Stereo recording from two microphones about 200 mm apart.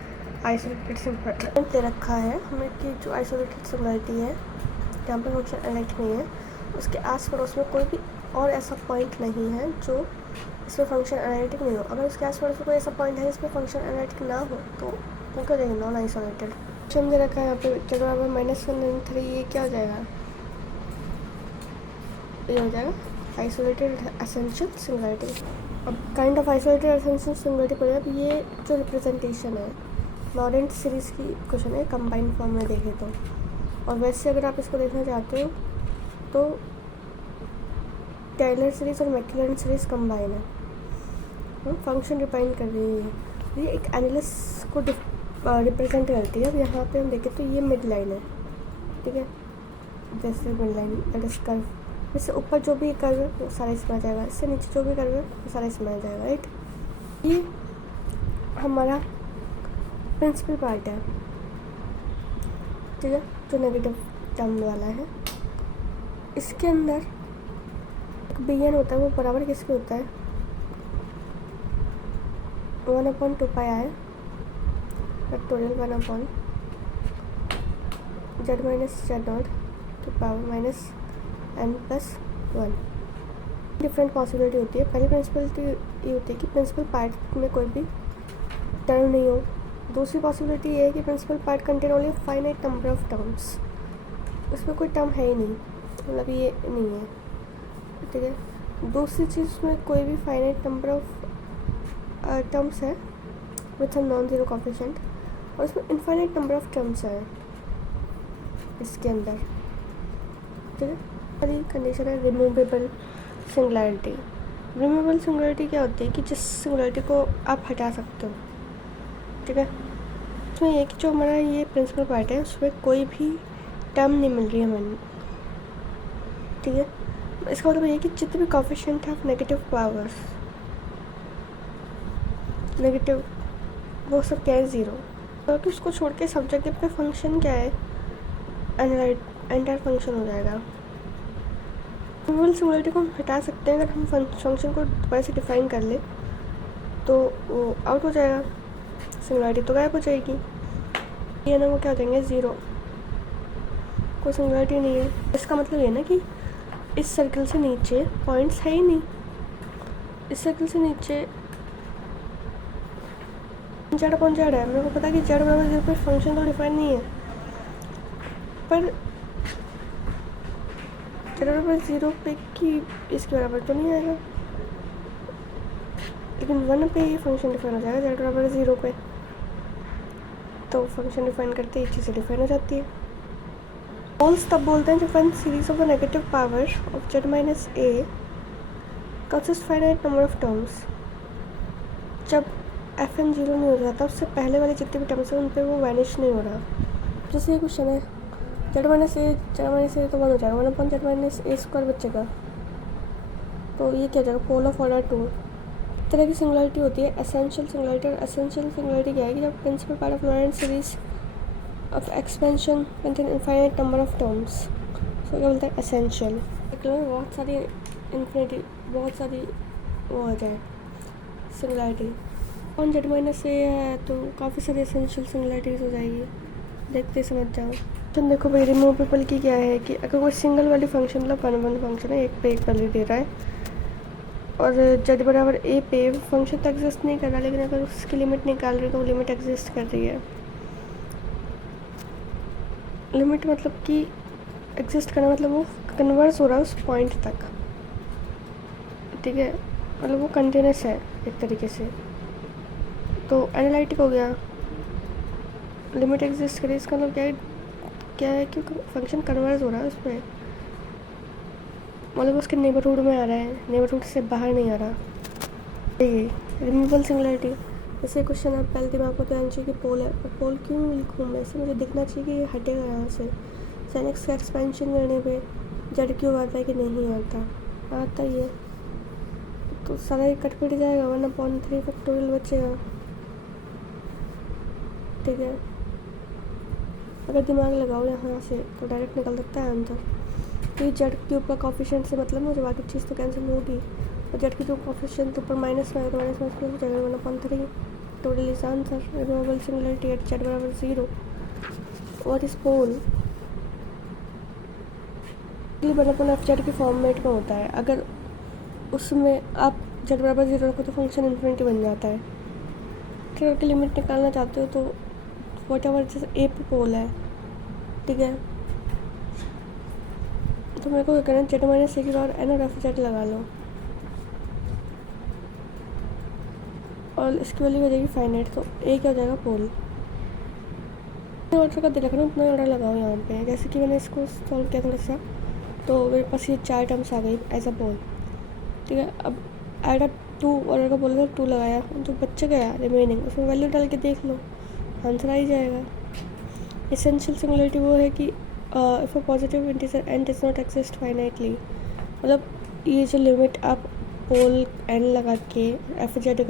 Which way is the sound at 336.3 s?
35° left (ahead or behind).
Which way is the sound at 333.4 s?
35° left (ahead or behind).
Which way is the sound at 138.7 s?
5° left (ahead or behind).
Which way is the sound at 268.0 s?
25° left (ahead or behind).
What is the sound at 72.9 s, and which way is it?
Speech, 10° left (ahead or behind).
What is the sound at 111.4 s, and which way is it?
A woman's voice, 20° left (ahead or behind).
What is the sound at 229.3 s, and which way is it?
A woman's voice, 10° left (ahead or behind).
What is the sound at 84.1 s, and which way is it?
A woman's voice, 20° left (ahead or behind).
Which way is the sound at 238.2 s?
Centre (ahead or behind).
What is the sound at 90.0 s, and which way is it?
Speech, 15° left (ahead or behind).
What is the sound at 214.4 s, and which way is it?
A woman's voice, 25° left (ahead or behind).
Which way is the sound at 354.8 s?
35° left (ahead or behind).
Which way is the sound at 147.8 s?
10° left (ahead or behind).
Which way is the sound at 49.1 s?
15° left (ahead or behind).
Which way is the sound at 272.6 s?
25° left (ahead or behind).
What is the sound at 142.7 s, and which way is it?
A woman's voice, 5° left (ahead or behind).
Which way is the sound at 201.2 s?
25° left (ahead or behind).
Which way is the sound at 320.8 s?
30° left (ahead or behind).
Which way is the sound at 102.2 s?
15° left (ahead or behind).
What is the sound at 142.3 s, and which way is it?
A woman's voice, centre (ahead or behind).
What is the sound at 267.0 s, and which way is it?
A woman's voice, centre (ahead or behind).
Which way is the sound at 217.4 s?
30° left (ahead or behind).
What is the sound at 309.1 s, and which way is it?
A woman's voice, 25° left (ahead or behind).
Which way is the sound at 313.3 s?
35° left (ahead or behind).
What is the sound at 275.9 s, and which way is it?
A woman's voice, 25° left (ahead or behind).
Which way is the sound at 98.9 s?
20° left (ahead or behind).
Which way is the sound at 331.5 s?
Centre (ahead or behind).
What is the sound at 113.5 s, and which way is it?
A woman's voice, 5° left (ahead or behind).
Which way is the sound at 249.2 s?
5° left (ahead or behind).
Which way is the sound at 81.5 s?
15° left (ahead or behind).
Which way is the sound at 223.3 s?
30° left (ahead or behind).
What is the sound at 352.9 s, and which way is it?
A woman's voice, 35° left (ahead or behind).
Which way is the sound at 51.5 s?
15° left (ahead or behind).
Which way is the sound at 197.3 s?
25° left (ahead or behind).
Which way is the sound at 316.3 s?
30° left (ahead or behind).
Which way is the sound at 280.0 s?
25° left (ahead or behind).